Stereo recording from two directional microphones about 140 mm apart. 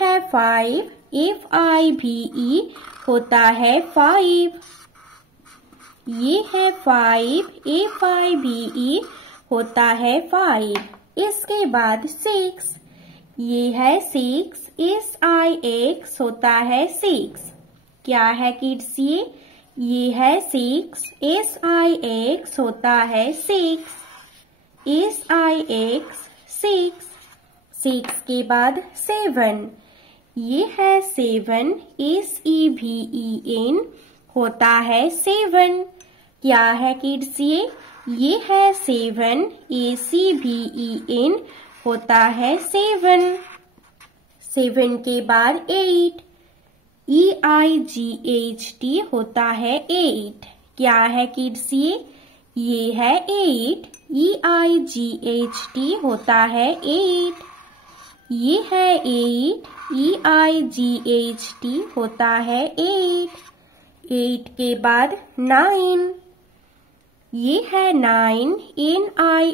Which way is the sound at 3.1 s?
45° right (ahead or behind).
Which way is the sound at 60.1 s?
35° right (ahead or behind).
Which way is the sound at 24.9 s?
50° right (ahead or behind).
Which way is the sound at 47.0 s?
65° right (ahead or behind).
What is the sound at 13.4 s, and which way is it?
A woman's voice, 50° right (ahead or behind).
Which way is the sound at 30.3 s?
55° right (ahead or behind).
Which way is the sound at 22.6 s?
55° right (ahead or behind).